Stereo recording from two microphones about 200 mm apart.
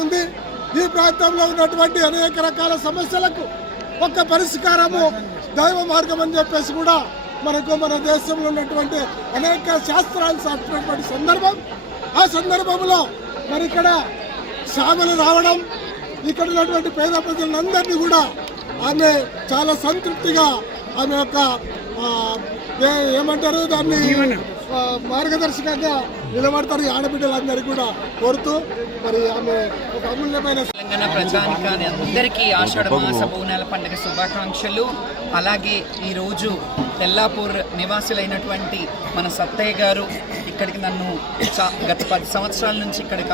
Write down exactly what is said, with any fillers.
ఈ ప్రాంతంలో ఉన్నటువంటి అనేక రకాల సమస్యలకు ఒక పరిష్కారము దైవ మార్గం అని చెప్పేసి కూడా మనకు మన దేశంలో ఉన్నటువంటి అనేక శాస్త్రాలు సాధించినటువంటి సందర్భం. ఆ సందర్భంలో మరి ఇక్కడ శ్యామలు రావడం, ఇక్కడ ఉన్నటువంటి పేద ప్రజలందరినీ కూడా ఆమె చాలా సంతృప్తిగా ఆమె యొక్క ఏమంటారు దాన్ని మార్గదర్శకంగా నిలబడతారు ఆడబిడ్డలందరికీ కూడా కోరుతూ మరి ఆమె ఒక అమూల్యమైన తెలంగాణ ప్రజానికాన్ని అందరికీ ఆషాఢ మాస బోనాల పండుగ శుభాకాంక్షలు. అలాగే ఈరోజు తెల్లాపూర్ నివాసులైనటువంటి మన సత్తయ్య గారు ఇక్కడికి నన్ను గత పది సంవత్సరాల నుంచి ఇక్కడికి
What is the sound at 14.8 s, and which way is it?
Speech, 20° left (ahead or behind).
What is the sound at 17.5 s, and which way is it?
A man's voice, 25° left (ahead or behind).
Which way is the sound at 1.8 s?
25° left (ahead or behind).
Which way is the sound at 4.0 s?
20° left (ahead or behind).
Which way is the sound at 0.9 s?
45° left (ahead or behind).